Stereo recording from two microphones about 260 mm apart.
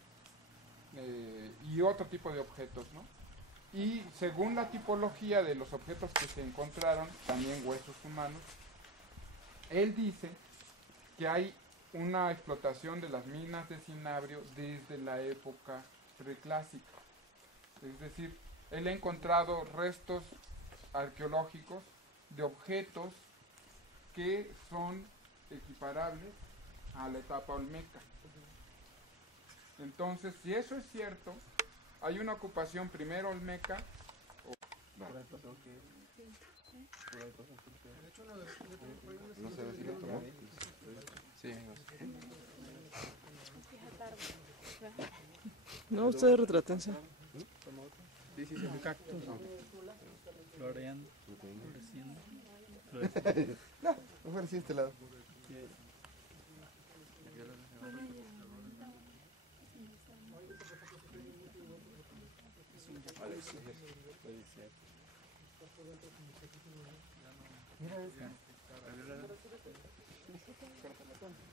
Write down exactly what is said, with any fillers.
eh, y otro tipo de objetos, ¿no? Y según la tipología de los objetos que se encontraron, también huesos humanos, él dice que hay una explotación de las minas de cinabrio desde la época preclásica. Es decir, él ha encontrado restos arqueológicos de objetos que son equiparables a la etapa olmeca. Entonces, si eso es cierto, hay una ocupación primero olmeca. O... No. No se ve si lo tomó. Sí, no, ustedes retrátense. Sí, sí, sí. Cactus. Floreando. Floreciendo. No, mejor sí este lado. Mira,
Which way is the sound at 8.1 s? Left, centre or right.
Centre.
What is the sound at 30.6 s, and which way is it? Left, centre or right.
Speech, centre.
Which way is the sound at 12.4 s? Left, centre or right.
Centre.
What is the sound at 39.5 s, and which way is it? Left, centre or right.
Speech, centre.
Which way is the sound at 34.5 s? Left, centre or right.
Right.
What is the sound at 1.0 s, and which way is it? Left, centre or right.
Speech, centre.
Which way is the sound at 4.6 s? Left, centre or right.
Centre.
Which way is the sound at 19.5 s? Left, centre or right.
Right.